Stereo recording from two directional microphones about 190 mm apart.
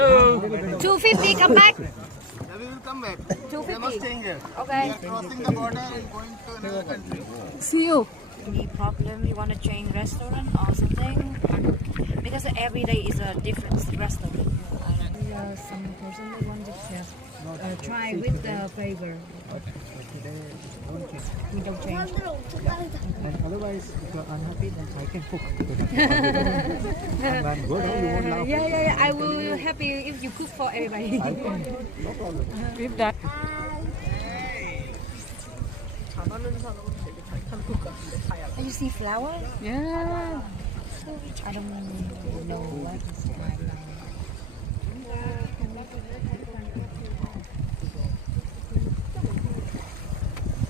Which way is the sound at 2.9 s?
10° right (ahead or behind).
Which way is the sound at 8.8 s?
30° right (ahead or behind).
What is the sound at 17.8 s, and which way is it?
Speech, 50° right (ahead or behind).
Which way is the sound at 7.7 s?
20° left (ahead or behind).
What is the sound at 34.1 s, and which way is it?
Run, 70° right (ahead or behind).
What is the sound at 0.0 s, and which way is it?
Speech, 60° right (ahead or behind).